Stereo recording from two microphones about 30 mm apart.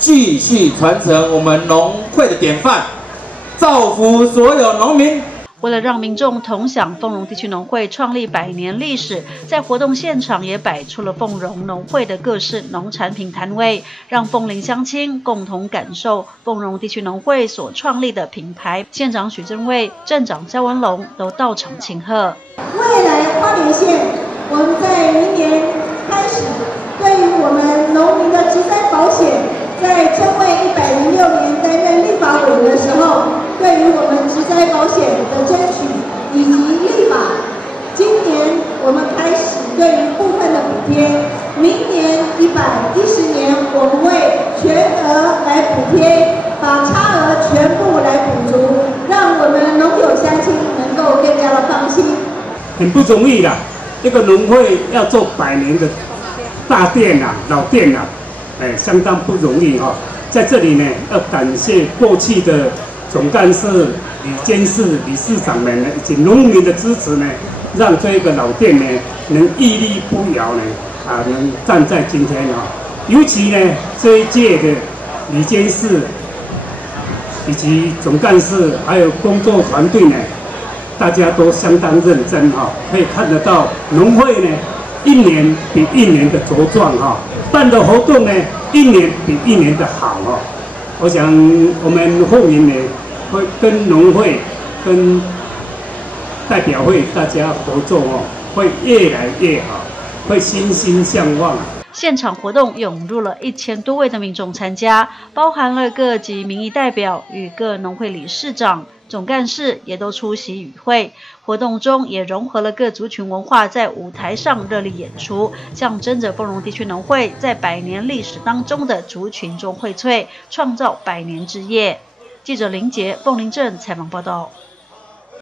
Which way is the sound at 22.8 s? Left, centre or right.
Left.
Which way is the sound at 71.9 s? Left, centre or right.
Left.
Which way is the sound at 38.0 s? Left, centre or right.
Left.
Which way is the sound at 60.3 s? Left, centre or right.
Left.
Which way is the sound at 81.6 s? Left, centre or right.
Left.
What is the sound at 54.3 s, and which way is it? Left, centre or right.
Speech, left.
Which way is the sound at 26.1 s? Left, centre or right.
Left.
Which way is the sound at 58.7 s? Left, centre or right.
Left.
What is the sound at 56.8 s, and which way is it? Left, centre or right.
Speech, left.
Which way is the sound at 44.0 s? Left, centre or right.
Left.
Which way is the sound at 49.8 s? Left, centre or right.
Left.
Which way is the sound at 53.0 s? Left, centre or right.
Left.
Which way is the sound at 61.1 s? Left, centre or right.
Left.